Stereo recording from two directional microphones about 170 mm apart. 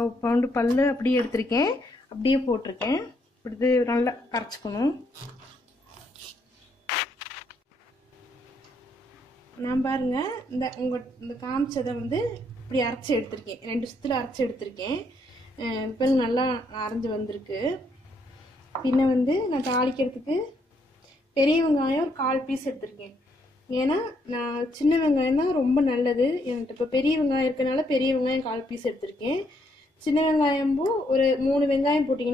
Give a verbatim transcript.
Pound பல்லு அப்படியே எடுத்திருக்கேன், அப்படியே போட்டிருக்கேன். இப்படி நல்லா கரைச்சிக்கணும். நான் பாருங்க இந்த உங்க இந்த காமிச்சதை வந்து இப்படி அரைச்சி எடுத்திருக்கேன். ரெண்டு சுத்துல அரைச்சி எடுத்திருக்கேன். இப்போ நல்லா அரைஞ்சி வந்திருக்கு. பின்ன வந்து நான் தாளிக்கிறதுக்கு பெரிய வெங்காயம் ஒரு கால் பீஸ் எடுத்திருக்கேன். ஏன்னா நான் சின்ன வெங்காயம் தான் ரொம்ப நல்லது என்கிட்ட. இப்போ பெரிய வெங்காயம் இருக்கனால பெரிய வெங்காயம் கால் பீஸ் எடுத்திருக்கேன். சின்ன வெங்காயம்போ ஒரு மூணு வெங்காயம் போட்டிங்கன்னா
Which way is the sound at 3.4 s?
15° left (ahead or behind).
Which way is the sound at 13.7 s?
25° left (ahead or behind).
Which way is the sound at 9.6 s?
20° left (ahead or behind).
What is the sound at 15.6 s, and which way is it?
A woman's voice, 25° left (ahead or behind).